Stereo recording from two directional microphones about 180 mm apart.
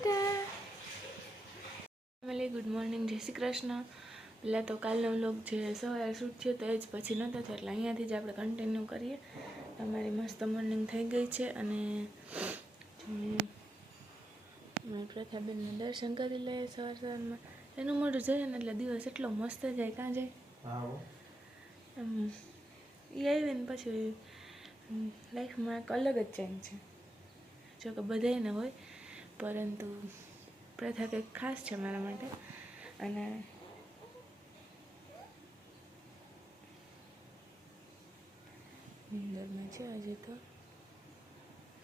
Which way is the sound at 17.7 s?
5° right (ahead or behind).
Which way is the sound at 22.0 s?
5° right (ahead or behind).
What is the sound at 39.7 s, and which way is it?
Speech, 20° right (ahead or behind).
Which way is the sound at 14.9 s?
25° right (ahead or behind).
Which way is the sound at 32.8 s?
Centre (ahead or behind).